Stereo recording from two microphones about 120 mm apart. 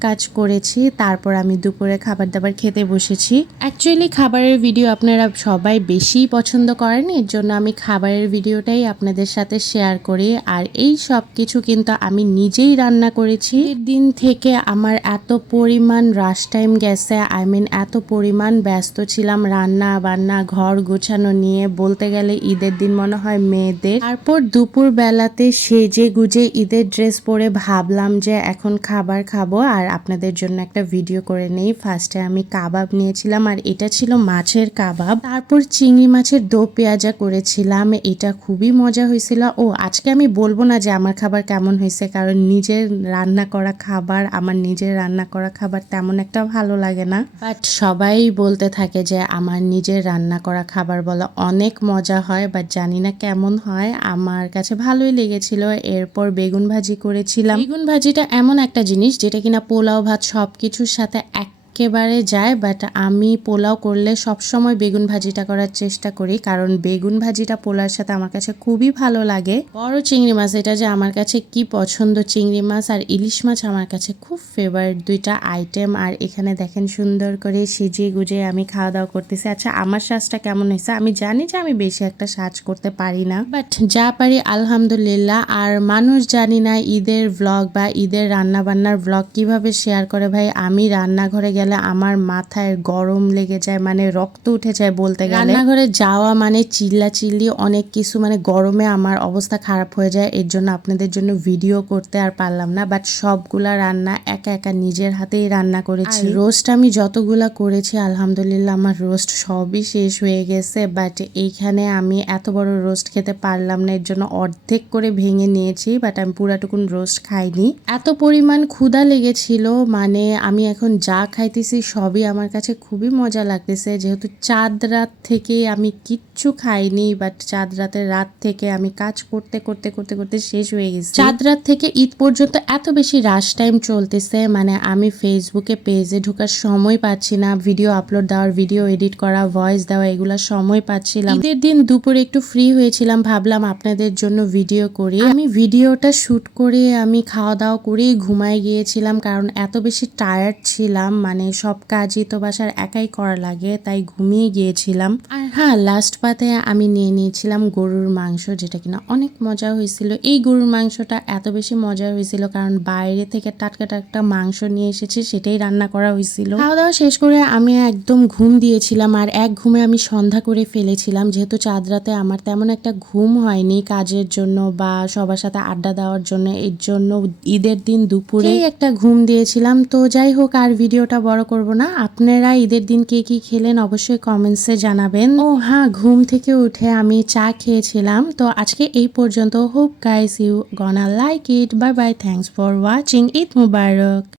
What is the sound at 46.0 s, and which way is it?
Speech, 20° right (ahead or behind).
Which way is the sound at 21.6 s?
30° right (ahead or behind).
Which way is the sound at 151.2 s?
30° right (ahead or behind).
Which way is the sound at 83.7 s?
45° right (ahead or behind).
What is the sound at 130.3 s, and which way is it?
Speech, 35° right (ahead or behind).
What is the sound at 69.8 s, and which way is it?
A woman's voice, 40° right (ahead or behind).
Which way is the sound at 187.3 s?
45° right (ahead or behind).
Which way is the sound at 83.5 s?
60° right (ahead or behind).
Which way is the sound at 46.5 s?
35° right (ahead or behind).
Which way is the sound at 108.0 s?
35° right (ahead or behind).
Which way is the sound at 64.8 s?
35° right (ahead or behind).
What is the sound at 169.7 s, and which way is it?
Speech, 45° right (ahead or behind).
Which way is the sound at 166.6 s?
55° right (ahead or behind).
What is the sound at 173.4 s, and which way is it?
Speech, 45° right (ahead or behind).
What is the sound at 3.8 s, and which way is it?
A woman's voice, 60° right (ahead or behind).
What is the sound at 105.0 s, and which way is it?
Speech, 35° right (ahead or behind).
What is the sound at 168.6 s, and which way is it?
Speech, 45° right (ahead or behind).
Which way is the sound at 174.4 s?
25° right (ahead or behind).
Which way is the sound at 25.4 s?
20° right (ahead or behind).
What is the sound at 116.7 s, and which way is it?
A woman's voice, 15° right (ahead or behind).